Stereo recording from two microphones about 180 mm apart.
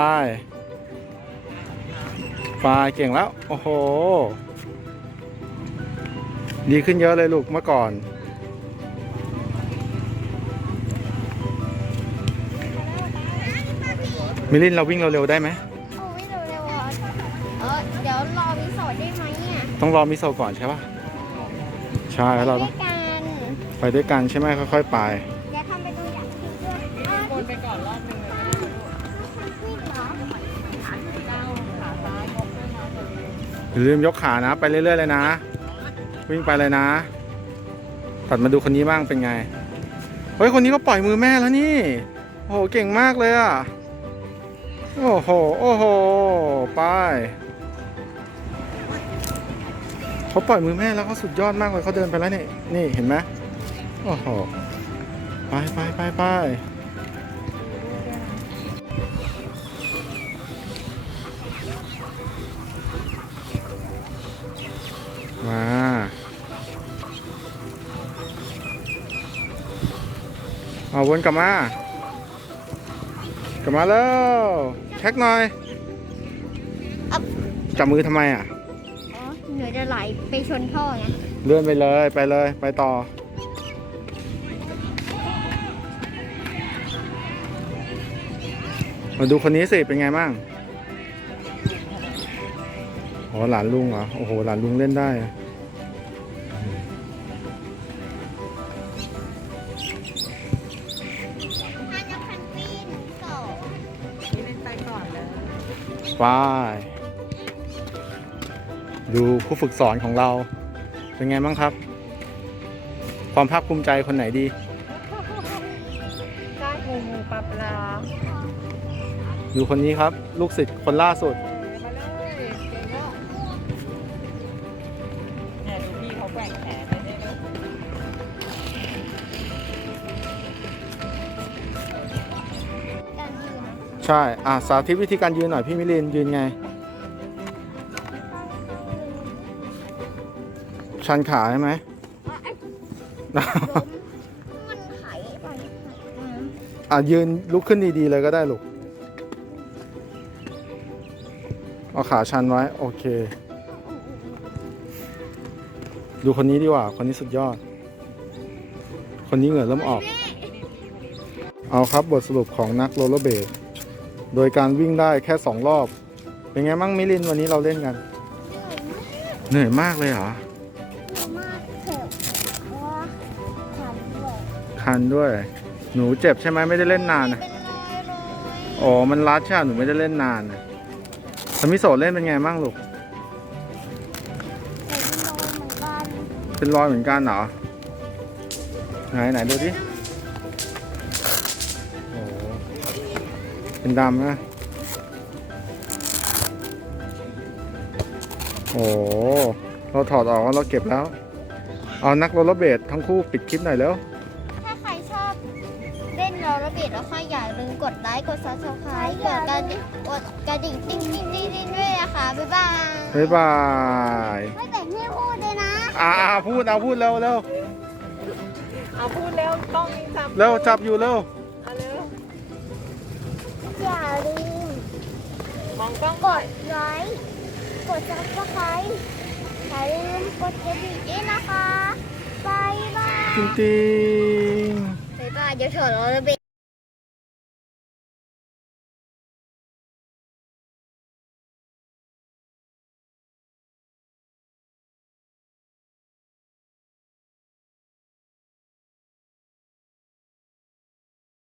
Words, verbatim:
ไปไปเก่งแล้วโอ้โหดีขึ้นเยอะเลยลูกเมื่อก่อนมิลินเราวิ่งเร็วๆได้ไหมโอ้วิ่งเร็วๆเออเดี๋ยวรอมิโซะได้ไหมเนี่ยต้องรอมิโซะก่อนใช่ปะใช่เราต้องไปด้วยกันใช่ไหมค่อยๆไปอย่าทำไปตัวอย่างด้วยวนไปก่อนรอบนึงอย่าลืมยกขานะไปเรื่อยๆเลยนะวิ่งไปเลยนะตัดมาดูคนนี้บ้างเป็นไงเฮ้ยคนนี้ก็ปล่อยมือแม่แล้วนี่โอ้โหเก่งมากเลยอ่ะโอ้โหโอ้โหไปเขาปล่อยมือแม่แล้วเขาสุดยอดมากเลยเขาเดินไปแล้วนี่นี่เห็นไหมโอ้โหไปไปไปไปมาเอาวนกลับมากลับมาแล้วแท็กหน่อยจับมือทำไมอ่ะอ๋อหนูจะไหลไปชนท่อไงเลื่อนไปเลยไปเลยไปต่อมาดูคนนี้สิเป็นไงบ้างอ๋อหลานลุงเหรอโอ้โหหลานลุงเล่นได้ไปดูผู้ฝึกสอนของเราเป็นไงบ้างครับความภาคภูมิใจคนไหนดีได้งูงูปลาปลาดูคนนี้ครับลูกศิษย์คนล่าสุดเนี่ยดูพี่เขาแกว่งแขนไปได้ด้วยใช่อ่ะสาธิตวิธีการยืนหน่อยพี่มิลินยืนไงชันขาใช่ไหมมันไขไปอ่ะยืนลุกขึ้นดีๆเลยก็ได้ลูกเอาขาชันไว้โอเคดูคนนี้ดีกว่าคนนี้สุดยอดคนนี้เหงื่อเริ่มออกเอาครับบทสรุปของนักโรลเลอร์เบลดโดยการวิ่งได้แค่สองรอบเป็นไงมั่งมิลินวันนี้เราเล่นกันเหนื่อยมากเลยเหรอคันด้วยหนูเจ็บใช่ไหมไม่ได้เล่นนานนะอ๋อมันรัดใช่หนูไม่ได้เล่นนานนะสมิโซะเล่นเป็นไงมั่งลูกเป็นรอยเหมือนกันเหรอไหนไหนดูดิโอ้เป็นดำนะโอ้เราถอดออกแล้วเราเก็บแล้วเอานักโรลเลอร์เบลดทั้งคู่ปิดคลิปหน่อยแล้วถ้าใครชอบเล่นโรลเลอร์เบลดแล้วก็อย่าลืมกดไลค์กดซับสไครต์กดกระดิ่งกดกระดิ่งติ๊งติ๊งติ๊งติ๊งด้วยนะคะบ๊ายบายบ๊ายบายไม่แต่ไม่พูดเลยนะอ่าพูดเอาพูดเร็วเร็วเอาพูดเร็วต้องจับเร็วจับอยู่เร็วเอาเร็วอย่าลืมมองกล้องกดไลค์กดซับสไครต์อย่าลืมกดกระดิ่งด้วยนะคะบายบายจริงๆบ๊ายบายเดี๋ยวถอดโรลเลอร์เบลด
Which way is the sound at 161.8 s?
10° right (ahead or behind).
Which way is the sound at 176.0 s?
5° left (ahead or behind).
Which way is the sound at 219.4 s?
35° right (ahead or behind).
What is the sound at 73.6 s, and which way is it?
Speech, centre (ahead or behind).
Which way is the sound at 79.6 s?
10° left (ahead or behind).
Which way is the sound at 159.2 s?
5° right (ahead or behind).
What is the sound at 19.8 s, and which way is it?
Speech, 5° right (ahead or behind).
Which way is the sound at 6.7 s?
Centre (ahead or behind).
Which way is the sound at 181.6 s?
5° left (ahead or behind).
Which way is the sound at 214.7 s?
15° right (ahead or behind).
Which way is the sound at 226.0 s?
40° right (ahead or behind).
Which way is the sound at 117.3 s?
10° left (ahead or behind).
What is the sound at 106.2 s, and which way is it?
Speech, centre (ahead or behind).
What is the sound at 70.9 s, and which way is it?
Speech, 5° left (ahead or behind).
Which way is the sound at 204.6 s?
15° left (ahead or behind).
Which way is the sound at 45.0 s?
Centre (ahead or behind).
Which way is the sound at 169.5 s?
Centre (ahead or behind).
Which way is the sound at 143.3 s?
Centre (ahead or behind).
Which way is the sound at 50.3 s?
5° right (ahead or behind).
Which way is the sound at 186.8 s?
Centre (ahead or behind).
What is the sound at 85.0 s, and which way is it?
Run, 55° left (ahead or behind).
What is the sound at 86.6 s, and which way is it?
Music, 60° left (ahead or behind).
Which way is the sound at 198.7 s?
15° right (ahead or behind).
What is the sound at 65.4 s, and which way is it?
Livestock, centre (ahead or behind).